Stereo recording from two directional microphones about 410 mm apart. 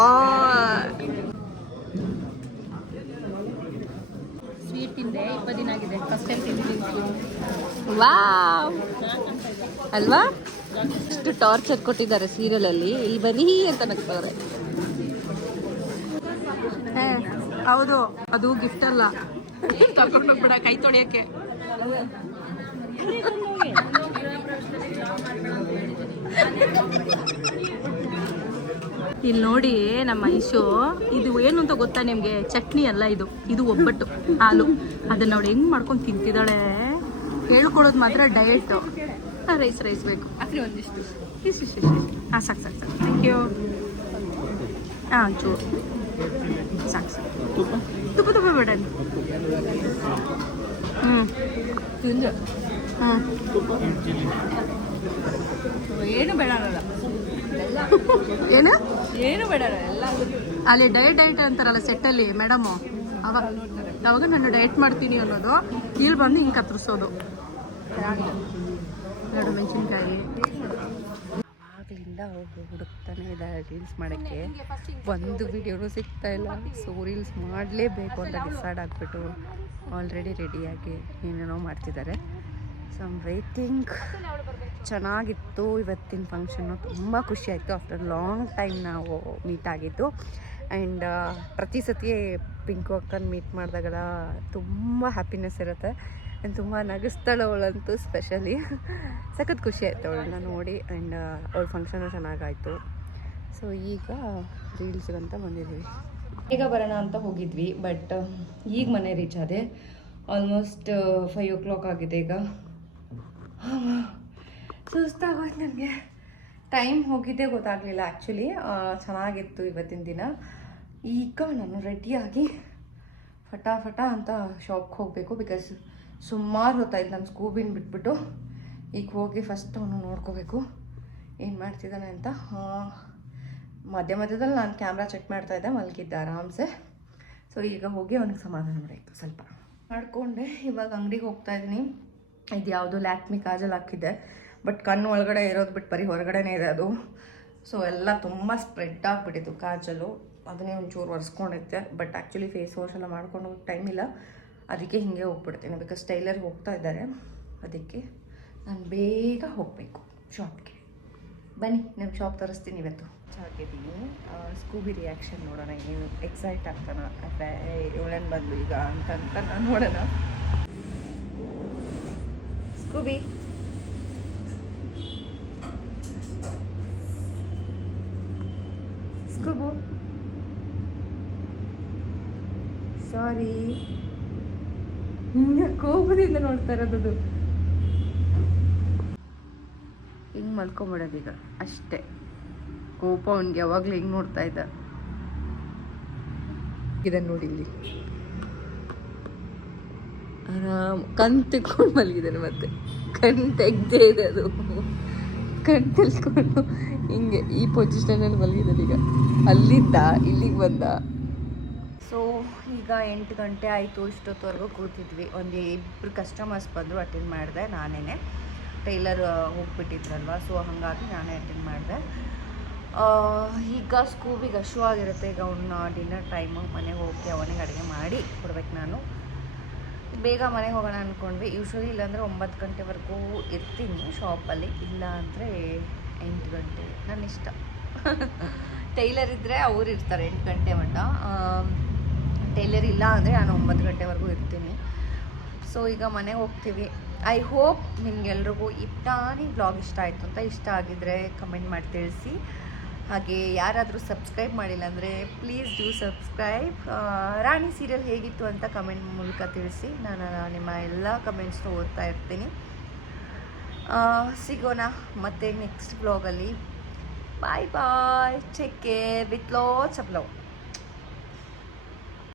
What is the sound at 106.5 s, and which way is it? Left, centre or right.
Speech, centre.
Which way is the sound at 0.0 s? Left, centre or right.
Centre.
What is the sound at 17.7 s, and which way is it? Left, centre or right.
A woman's voice, centre.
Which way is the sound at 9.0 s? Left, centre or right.
Centre.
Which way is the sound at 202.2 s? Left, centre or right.
Centre.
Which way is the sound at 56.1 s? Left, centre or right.
Left.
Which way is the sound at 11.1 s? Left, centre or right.
Centre.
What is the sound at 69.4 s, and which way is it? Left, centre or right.
Speech, centre.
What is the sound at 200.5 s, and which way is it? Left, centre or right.
A woman's voice, centre.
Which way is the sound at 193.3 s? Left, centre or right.
Centre.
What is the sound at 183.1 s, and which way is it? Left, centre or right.
A woman's voice, centre.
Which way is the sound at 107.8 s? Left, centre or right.
Centre.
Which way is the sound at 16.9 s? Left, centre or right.
Centre.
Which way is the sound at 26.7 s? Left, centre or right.
Centre.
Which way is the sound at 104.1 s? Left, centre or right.
Centre.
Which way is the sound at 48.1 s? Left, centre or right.
Centre.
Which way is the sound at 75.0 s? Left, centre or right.
Centre.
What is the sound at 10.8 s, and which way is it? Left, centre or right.
Speech, centre.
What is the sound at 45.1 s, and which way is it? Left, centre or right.
Speech, centre.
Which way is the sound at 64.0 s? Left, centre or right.
Centre.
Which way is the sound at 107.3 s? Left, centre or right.
Centre.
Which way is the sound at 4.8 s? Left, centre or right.
Right.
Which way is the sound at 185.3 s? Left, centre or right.
Centre.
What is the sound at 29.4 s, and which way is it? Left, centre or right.
A woman's voice, centre.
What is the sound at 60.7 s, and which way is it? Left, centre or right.
A woman's voice, centre.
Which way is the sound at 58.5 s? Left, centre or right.
Centre.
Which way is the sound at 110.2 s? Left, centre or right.
Left.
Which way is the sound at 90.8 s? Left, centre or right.
Centre.